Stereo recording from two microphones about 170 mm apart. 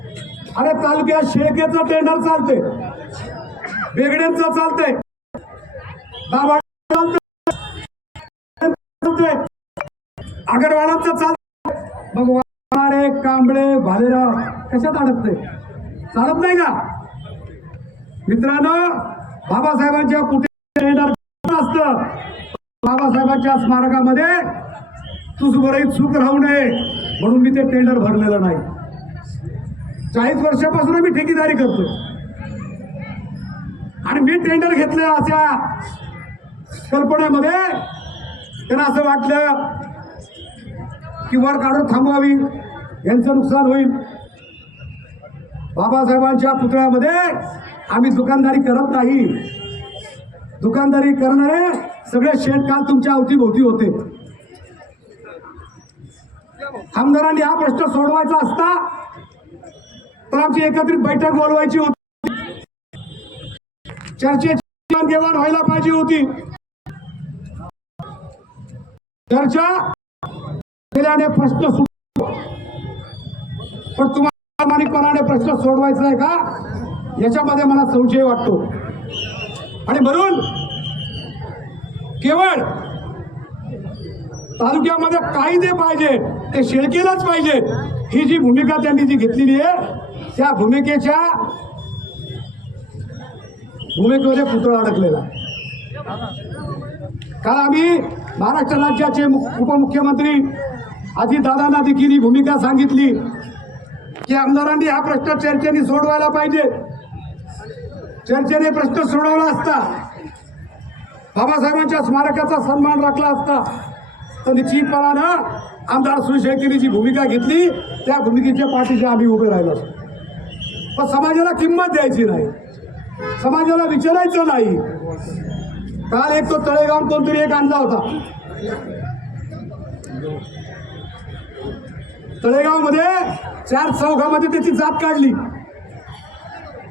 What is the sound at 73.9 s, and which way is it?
Speech, centre (ahead or behind).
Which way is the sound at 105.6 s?
35° left (ahead or behind).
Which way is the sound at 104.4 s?
Centre (ahead or behind).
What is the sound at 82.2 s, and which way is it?
A man's voice, 5° right (ahead or behind).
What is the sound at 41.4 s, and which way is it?
A man's voice, 15° right (ahead or behind).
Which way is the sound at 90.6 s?
Centre (ahead or behind).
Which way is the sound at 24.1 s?
10° right (ahead or behind).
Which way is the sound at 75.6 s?
65° left (ahead or behind).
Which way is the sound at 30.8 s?
15° right (ahead or behind).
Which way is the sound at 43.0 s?
30° left (ahead or behind).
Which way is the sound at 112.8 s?
65° left (ahead or behind).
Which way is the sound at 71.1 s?
50° left (ahead or behind).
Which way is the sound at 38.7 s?
20° right (ahead or behind).